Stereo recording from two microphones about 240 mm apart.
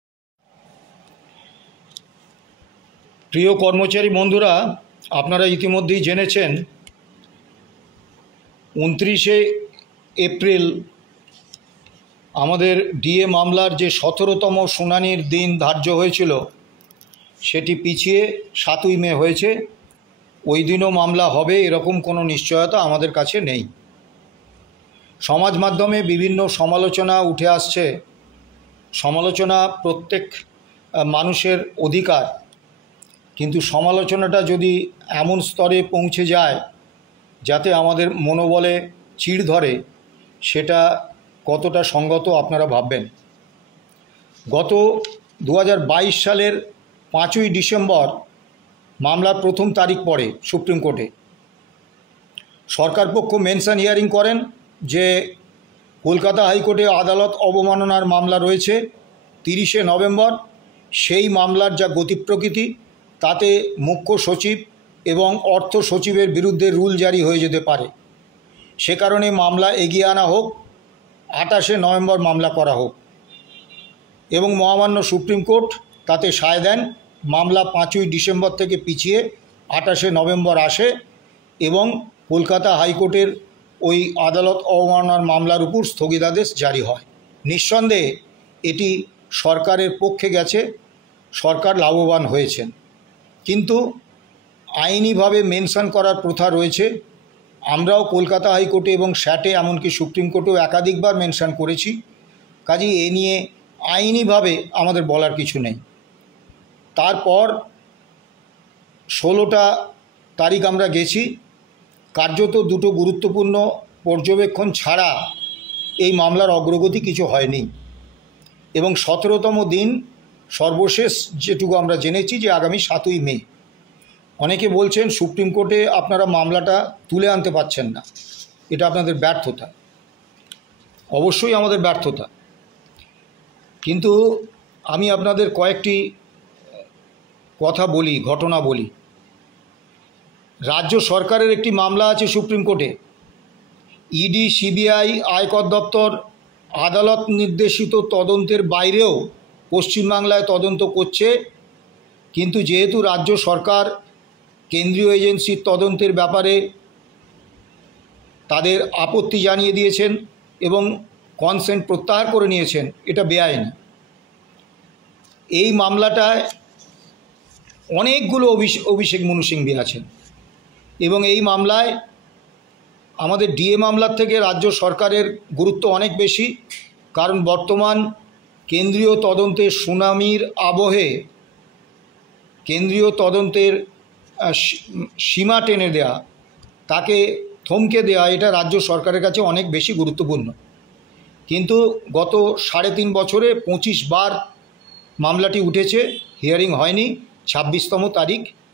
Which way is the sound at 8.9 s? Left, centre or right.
Right.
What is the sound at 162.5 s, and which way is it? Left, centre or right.
Speech, right.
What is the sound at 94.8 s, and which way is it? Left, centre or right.
A man's voice, right.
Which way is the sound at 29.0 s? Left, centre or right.
Right.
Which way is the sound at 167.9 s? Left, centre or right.
Right.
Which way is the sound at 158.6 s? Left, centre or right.
Right.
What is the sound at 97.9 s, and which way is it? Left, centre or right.
A man's voice, right.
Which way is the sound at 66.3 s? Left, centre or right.
Right.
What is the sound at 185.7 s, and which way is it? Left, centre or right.
Speech, right.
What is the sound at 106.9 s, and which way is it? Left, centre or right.
A man's voice, right.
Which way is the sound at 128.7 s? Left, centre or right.
Right.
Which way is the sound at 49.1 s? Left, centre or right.
Right.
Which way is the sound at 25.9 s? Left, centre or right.
Right.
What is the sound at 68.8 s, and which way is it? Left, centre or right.
A man's voice, right.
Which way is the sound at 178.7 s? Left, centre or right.
Right.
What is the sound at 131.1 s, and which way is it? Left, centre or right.
A man's voice, right.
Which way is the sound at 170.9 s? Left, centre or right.
Right.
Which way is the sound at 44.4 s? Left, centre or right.
Right.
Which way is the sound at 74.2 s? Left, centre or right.
Right.